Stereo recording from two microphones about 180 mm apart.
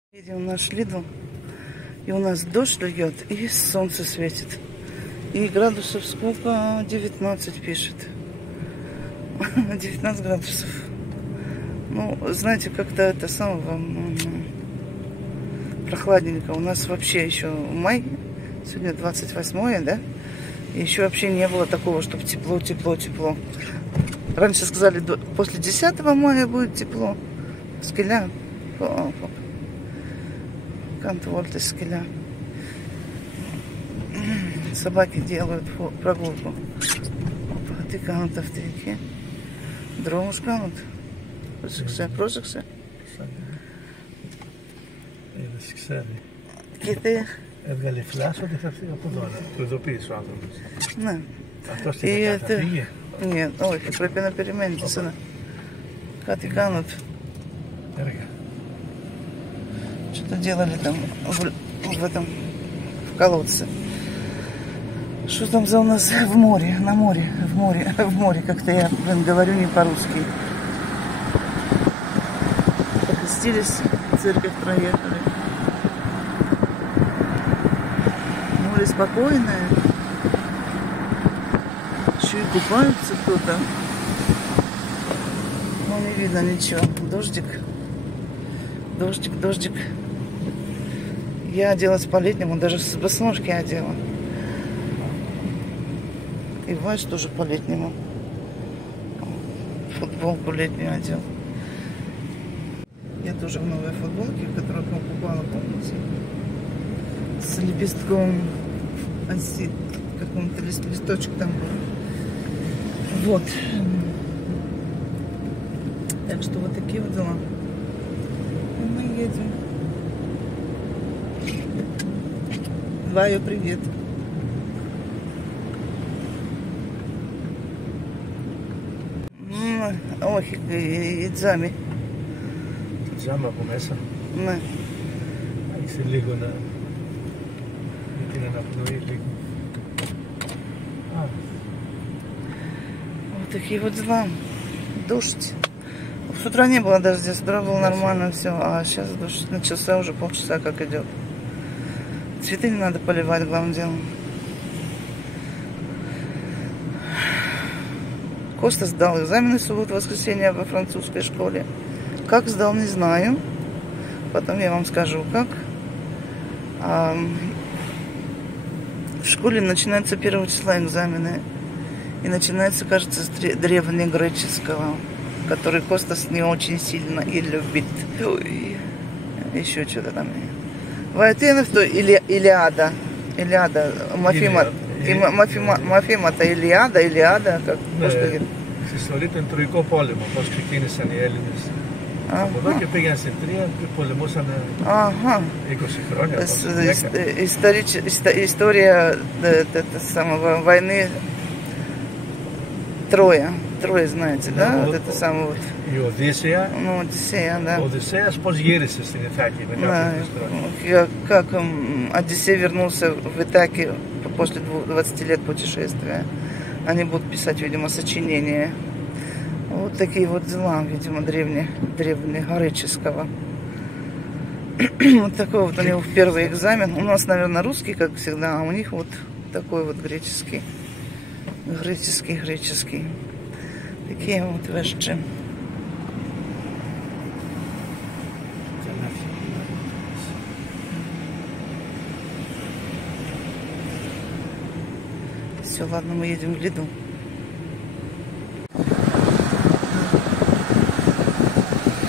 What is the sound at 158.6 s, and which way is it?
Speech, 10° right (ahead or behind).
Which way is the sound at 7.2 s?
10° right (ahead or behind).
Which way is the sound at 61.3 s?
15° right (ahead or behind).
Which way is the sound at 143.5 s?
Centre (ahead or behind).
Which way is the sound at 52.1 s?
10° right (ahead or behind).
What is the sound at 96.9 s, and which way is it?
A man's voice, 30° right (ahead or behind).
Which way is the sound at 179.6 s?
10° right (ahead or behind).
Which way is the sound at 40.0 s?
15° right (ahead or behind).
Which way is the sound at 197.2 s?
10° right (ahead or behind).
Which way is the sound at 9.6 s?
Centre (ahead or behind).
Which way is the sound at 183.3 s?
15° right (ahead or behind).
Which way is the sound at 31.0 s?
15° right (ahead or behind).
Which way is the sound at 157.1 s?
10° right (ahead or behind).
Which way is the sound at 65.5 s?
15° left (ahead or behind).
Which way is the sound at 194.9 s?
10° right (ahead or behind).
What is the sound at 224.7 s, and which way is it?
Speech, 5° right (ahead or behind).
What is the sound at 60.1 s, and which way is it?
Speech, centre (ahead or behind).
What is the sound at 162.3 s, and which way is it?
Speech, 20° right (ahead or behind).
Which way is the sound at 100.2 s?
5° right (ahead or behind).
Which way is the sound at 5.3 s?
25° right (ahead or behind).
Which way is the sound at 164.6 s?
15° right (ahead or behind).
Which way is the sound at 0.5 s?
15° right (ahead or behind).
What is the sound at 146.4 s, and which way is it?
Speech, 15° left (ahead or behind).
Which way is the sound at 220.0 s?
15° right (ahead or behind).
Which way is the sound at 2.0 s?
15° right (ahead or behind).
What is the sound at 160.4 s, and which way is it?
Speech, 10° right (ahead or behind).